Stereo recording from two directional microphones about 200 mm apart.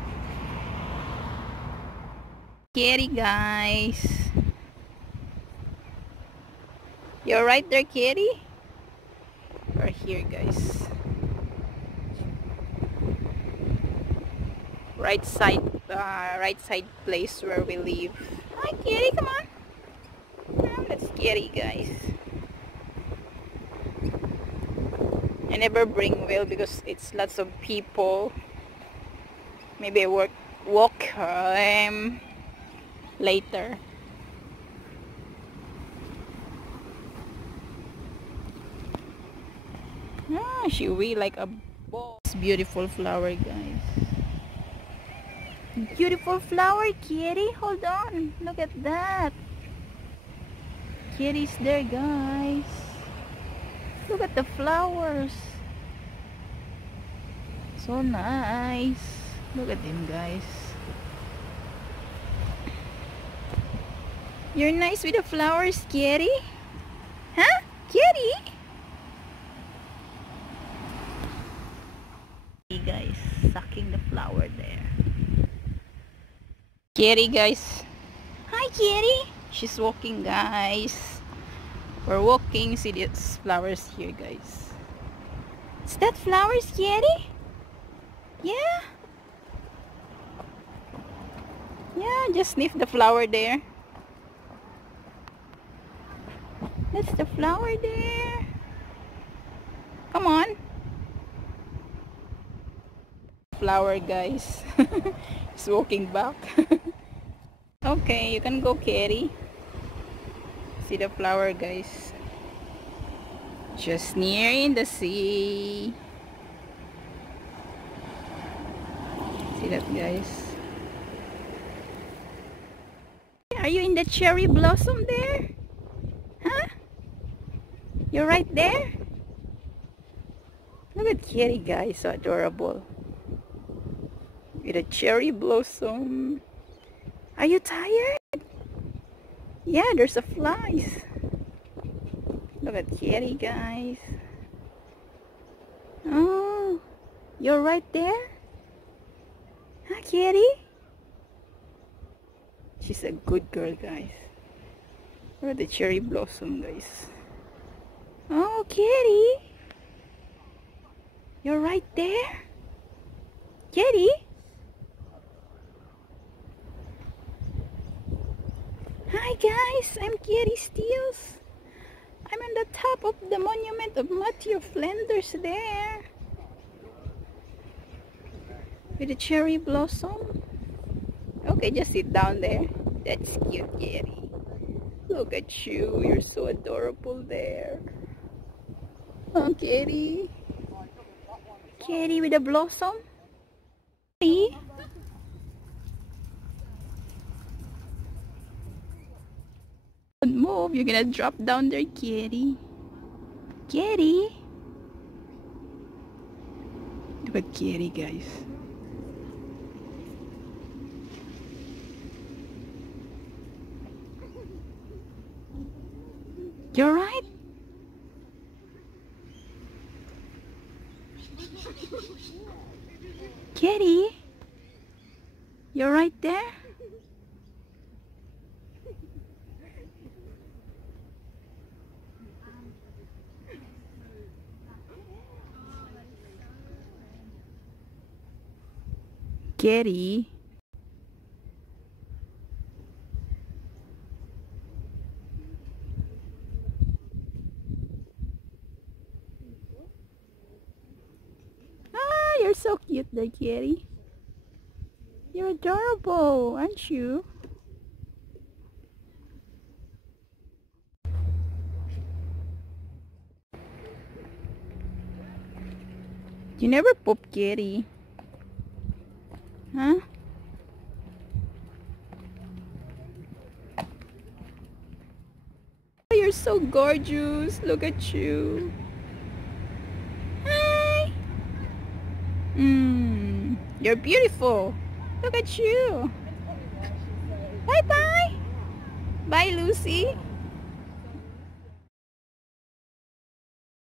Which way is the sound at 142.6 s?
5° left (ahead or behind).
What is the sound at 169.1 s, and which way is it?
Speech, 10° left (ahead or behind).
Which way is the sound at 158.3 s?
Centre (ahead or behind).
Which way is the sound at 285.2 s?
Centre (ahead or behind).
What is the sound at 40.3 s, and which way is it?
Speech, centre (ahead or behind).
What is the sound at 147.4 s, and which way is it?
Speech, 25° left (ahead or behind).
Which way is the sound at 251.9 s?
10° right (ahead or behind).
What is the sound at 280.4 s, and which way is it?
Female singing, centre (ahead or behind).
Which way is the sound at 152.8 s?
10° left (ahead or behind).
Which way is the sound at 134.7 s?
10° left (ahead or behind).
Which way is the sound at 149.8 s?
10° left (ahead or behind).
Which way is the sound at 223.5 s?
5° right (ahead or behind).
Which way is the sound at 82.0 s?
Centre (ahead or behind).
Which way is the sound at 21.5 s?
5° left (ahead or behind).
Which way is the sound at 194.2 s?
5° left (ahead or behind).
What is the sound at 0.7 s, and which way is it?
Vehicle, 30° left (ahead or behind).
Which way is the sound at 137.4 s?
10° left (ahead or behind).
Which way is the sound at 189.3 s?
20° left (ahead or behind).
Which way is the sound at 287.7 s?
Centre (ahead or behind).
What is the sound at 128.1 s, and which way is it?
Speech, 5° left (ahead or behind).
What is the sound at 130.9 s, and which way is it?
Speech, 10° left (ahead or behind).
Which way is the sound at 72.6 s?
10° left (ahead or behind).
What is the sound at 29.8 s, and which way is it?
Speech, 5° left (ahead or behind).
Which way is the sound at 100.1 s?
5° left (ahead or behind).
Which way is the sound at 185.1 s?
5° left (ahead or behind).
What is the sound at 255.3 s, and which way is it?
Speech, 10° right (ahead or behind).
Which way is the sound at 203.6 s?
Centre (ahead or behind).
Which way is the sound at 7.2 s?
Centre (ahead or behind).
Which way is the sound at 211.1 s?
40° left (ahead or behind).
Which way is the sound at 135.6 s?
10° left (ahead or behind).